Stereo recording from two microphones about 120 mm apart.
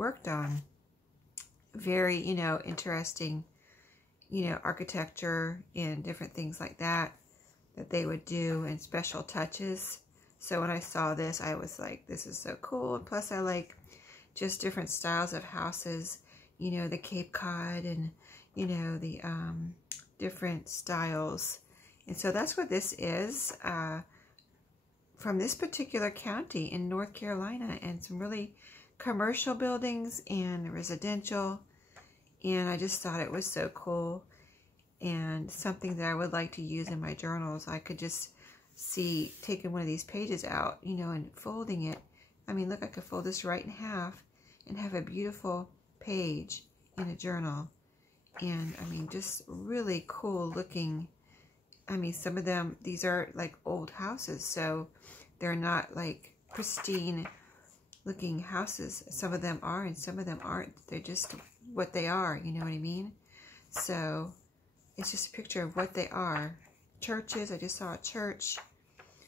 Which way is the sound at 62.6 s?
20° left (ahead or behind).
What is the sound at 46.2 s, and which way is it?
Speech, 25° left (ahead or behind).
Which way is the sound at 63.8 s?
20° left (ahead or behind).